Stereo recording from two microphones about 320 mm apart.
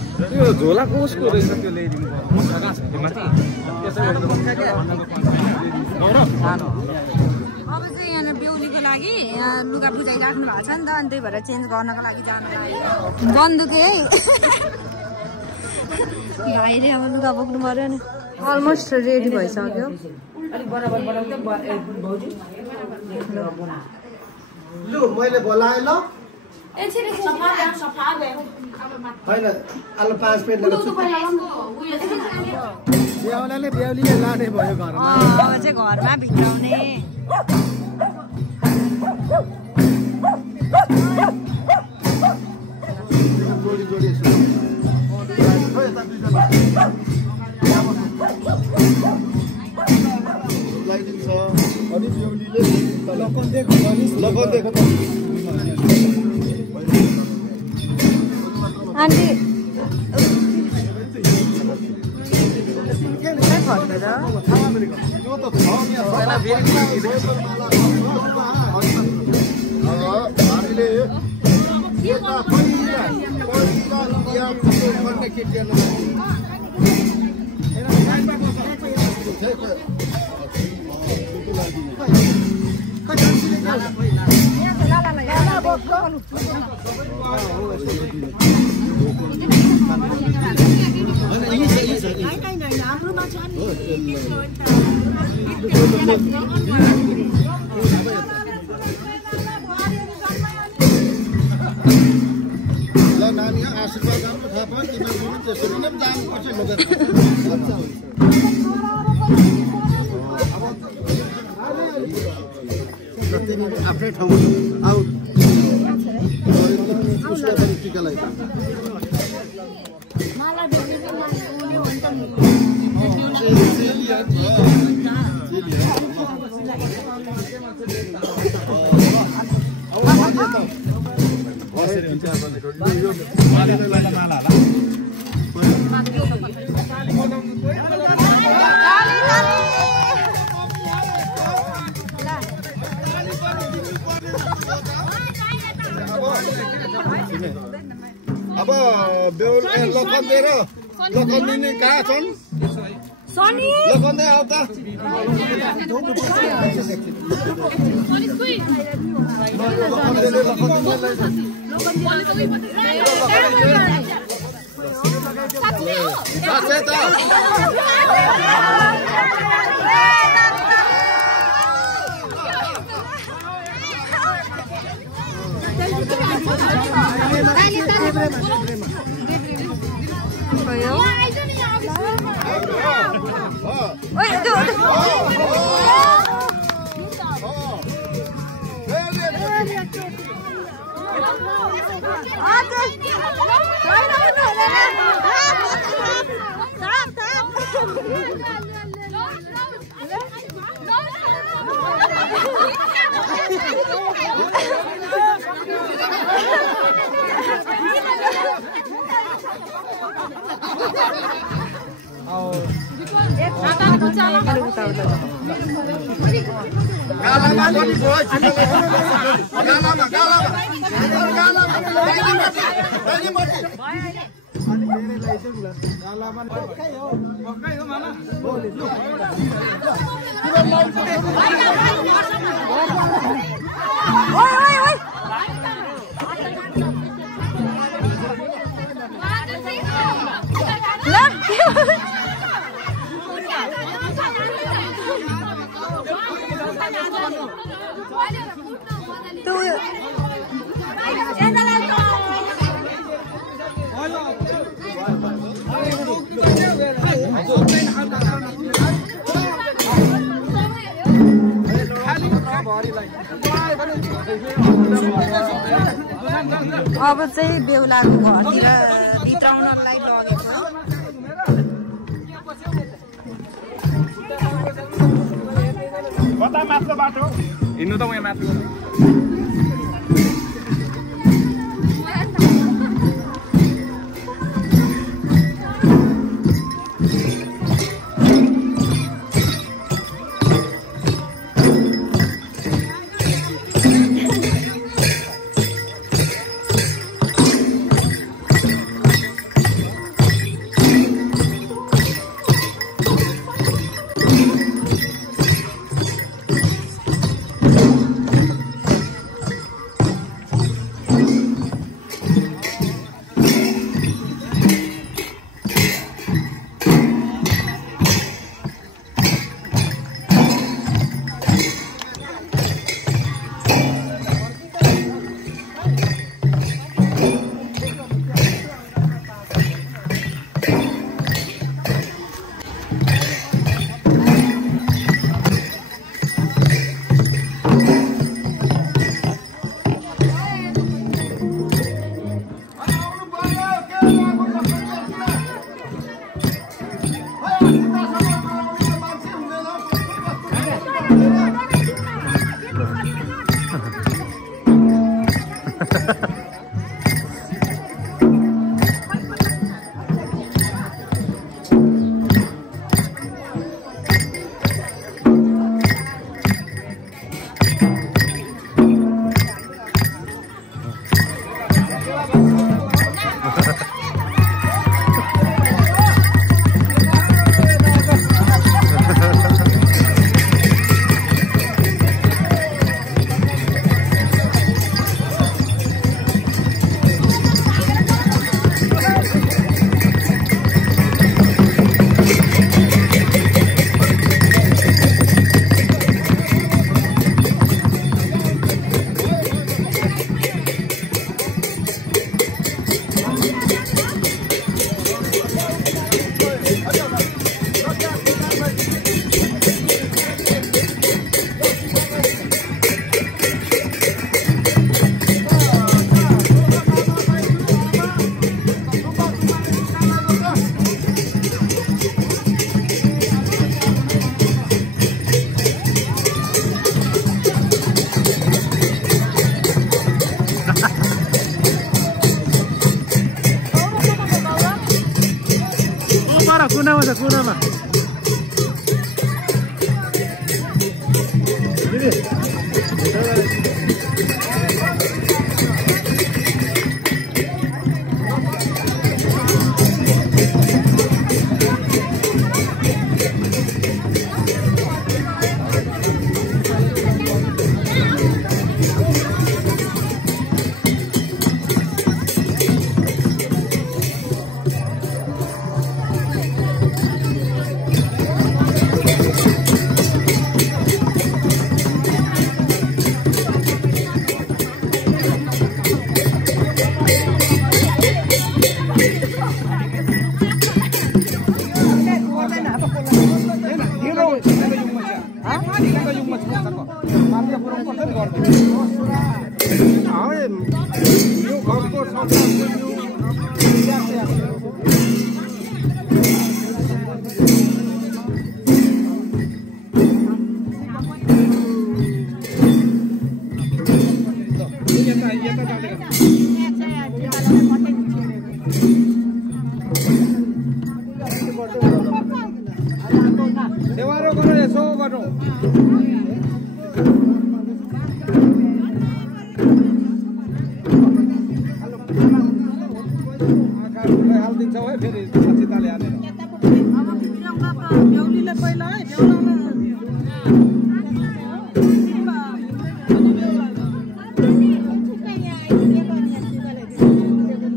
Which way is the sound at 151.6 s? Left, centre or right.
Right.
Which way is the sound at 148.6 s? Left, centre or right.
Right.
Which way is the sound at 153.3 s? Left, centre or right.
Right.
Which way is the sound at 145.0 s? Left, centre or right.
Right.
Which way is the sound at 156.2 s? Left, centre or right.
Right.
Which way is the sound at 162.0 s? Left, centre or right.
Right.